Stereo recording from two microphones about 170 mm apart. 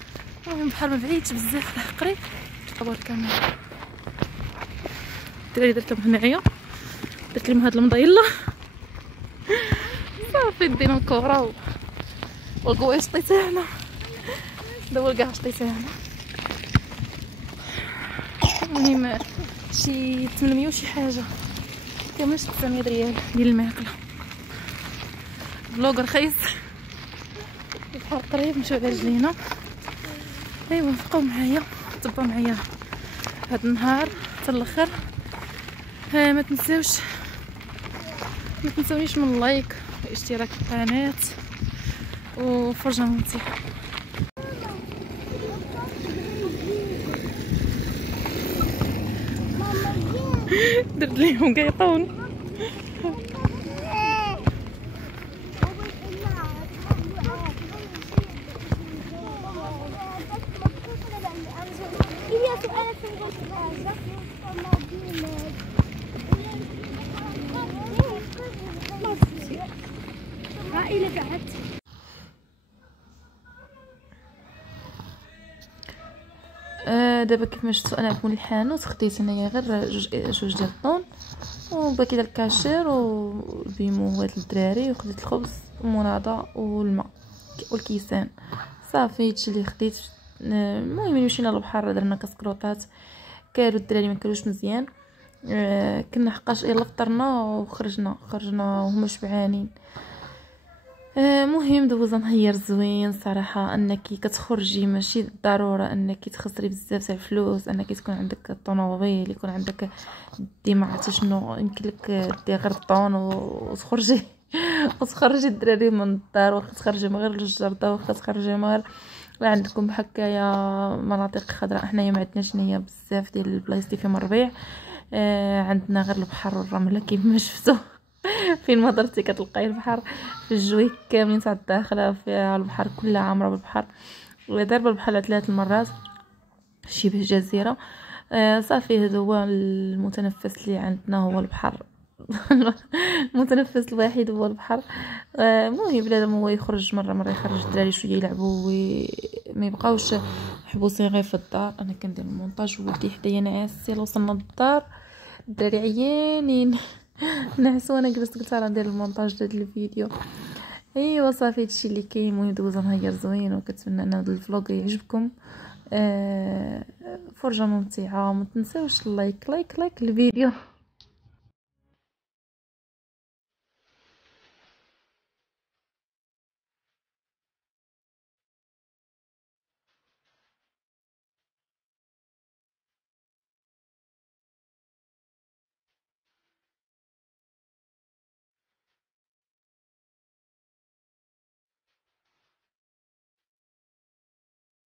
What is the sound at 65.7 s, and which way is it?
Clip-clop, 35° right (ahead or behind).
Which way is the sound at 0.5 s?
5° right (ahead or behind).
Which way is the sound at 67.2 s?
30° right (ahead or behind).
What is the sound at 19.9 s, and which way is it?
Speech, 15° right (ahead or behind).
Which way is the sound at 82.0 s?
15° right (ahead or behind).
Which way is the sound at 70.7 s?
55° right (ahead or behind).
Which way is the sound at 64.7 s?
35° right (ahead or behind).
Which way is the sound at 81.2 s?
60° right (ahead or behind).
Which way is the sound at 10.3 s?
5° right (ahead or behind).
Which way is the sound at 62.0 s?
Centre (ahead or behind).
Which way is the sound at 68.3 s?
Centre (ahead or behind).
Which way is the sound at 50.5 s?
Centre (ahead or behind).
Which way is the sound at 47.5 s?
90° left.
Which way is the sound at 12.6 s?
10° right (ahead or behind).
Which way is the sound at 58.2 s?
25° right (ahead or behind).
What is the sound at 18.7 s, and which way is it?
Speech, 40° left (ahead or behind).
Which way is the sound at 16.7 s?
90° left.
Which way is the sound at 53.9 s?
Centre (ahead or behind).